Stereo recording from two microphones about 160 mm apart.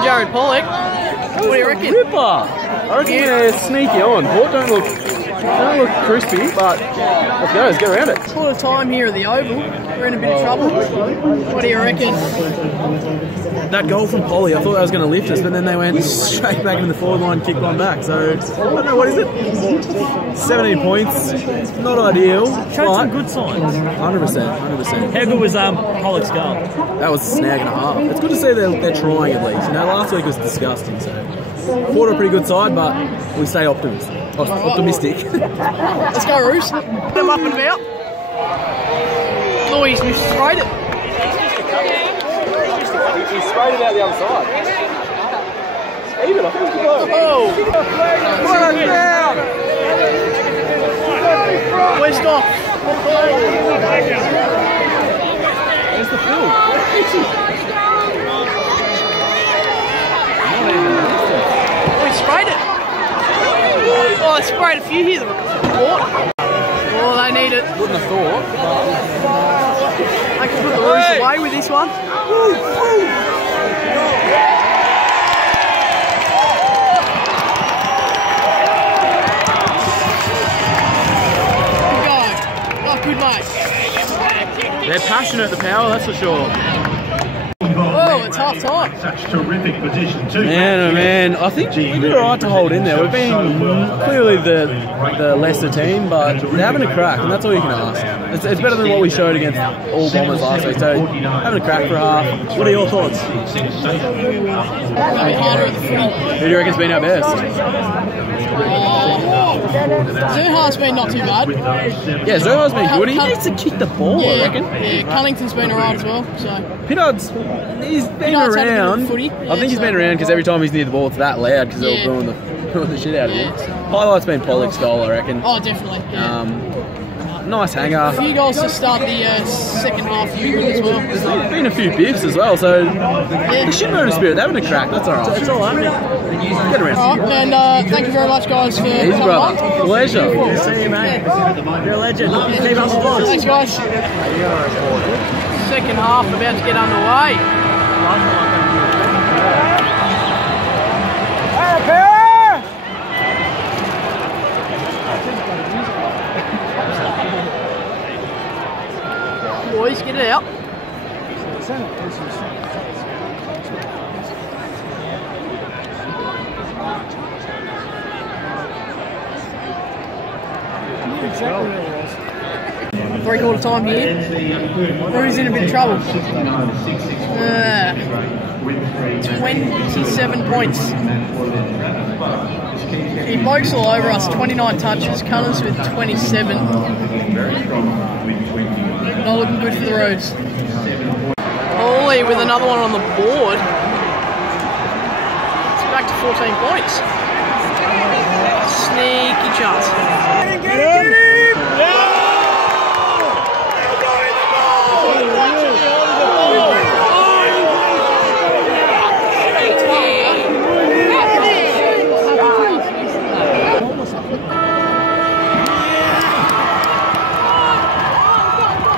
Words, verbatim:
Jared Pollock, what do you reckon? Ripper! I reckon yeah. They're sneaky on. Port don't look, don't look crispy, but let's go, let's get around it. Full of time here at the Oval. We're in a bit of trouble. What do you reckon? That goal from Polly, I thought that was going to lift us, but then they went straight back into the forward line, kicked one back. So, I don't know, what is it? seventeen points, not ideal. Showed some good signs. one hundred percent, one hundred percent. How good was um, Pollock's goal? That was a snag and a half. It's good to see they're, they're trying at least. You know, last week was disgusting, so Port are a pretty good side, but we stay optimistic. optimistic. Let's go, Roos. Them up and about. Oh, he's sprayed it. He sprayed it out the other side. Even, I think it's good. Oh! What a down! West off. Where's the field? Oh, he sprayed it. Oh, I sprayed a few here. Oh, they need it. Wouldn't have thought. They can put the Roos away with this one. Good go. Oh, good mate. They're passionate at the power, that's for sure. Oh, it's half time. Such terrific position too. Man, oh man, I think we did alright to hold in there. We've been clearly the the lesser team, but they're having a crack, and that's all you can ask. It's, it's better than what we showed against all Bombers last week. So having a crack for a half. What are your thoughts? Who do you reckon's been our best? Zerha's been not too bad. Yeah, Zerha's been good. He needs to kick the ball, yeah, I reckon. Yeah, Cunnington's been alright as well. So Pittard's, he's been Pittard's around. Footy, yeah, I think he's so. been around because every time he's near the ball, it's that loud because yeah. they're blowing the, blowing the shit out of him. Yeah, so. Highlight's been Pollock's goal, I reckon. Oh, definitely. Yeah. Um, nice hanger. A few goals to start the uh, second half unit as well. There's been a few biffs as well, so yeah. the shit motor spirit, they're having a crack, that's alright. It's all happening. Get around. Alright, and uh, thank you very much, guys, for Easy, brother. On. Pleasure. Good to see you, mate. You're a legend. Yeah. Keep up the boys. Thanks, guys. Second half about to get underway. Boys, get it out. Three quarter time here. Roos in a bit of trouble. Uh, twenty-seven points. He blokes all over us. twenty-nine touches. Cunners with twenty-seven. Not looking good for the Roos. Ollie with another one on the board. It's back to fourteen points. Sneaky chance. Get him! Get him! Yeah!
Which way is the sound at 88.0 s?
15° left (ahead or behind).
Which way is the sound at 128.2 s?
30° left (ahead or behind).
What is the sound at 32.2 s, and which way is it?
Speech, 20° left (ahead or behind).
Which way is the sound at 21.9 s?
20° left (ahead or behind).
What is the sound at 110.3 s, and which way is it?
Speech, 35° left (ahead or behind).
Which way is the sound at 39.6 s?
5° right (ahead or behind).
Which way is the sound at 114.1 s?
30° left (ahead or behind).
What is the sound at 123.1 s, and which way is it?
Speech, 5° right (ahead or behind).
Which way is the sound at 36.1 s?
25° left (ahead or behind).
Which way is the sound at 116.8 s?
5° right (ahead or behind).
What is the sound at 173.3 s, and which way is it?
Speech, 15° left (ahead or behind).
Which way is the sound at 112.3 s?
Centre (ahead or behind).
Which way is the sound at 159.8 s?
10° left (ahead or behind).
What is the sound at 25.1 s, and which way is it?
A man's voice, 10° right (ahead or behind).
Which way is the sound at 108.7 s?
35° left (ahead or behind).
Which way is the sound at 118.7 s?
5° right (ahead or behind).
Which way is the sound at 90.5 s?
Centre (ahead or behind).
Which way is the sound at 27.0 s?
15° left (ahead or behind).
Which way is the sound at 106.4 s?
5° left (ahead or behind).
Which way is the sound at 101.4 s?
10° left (ahead or behind).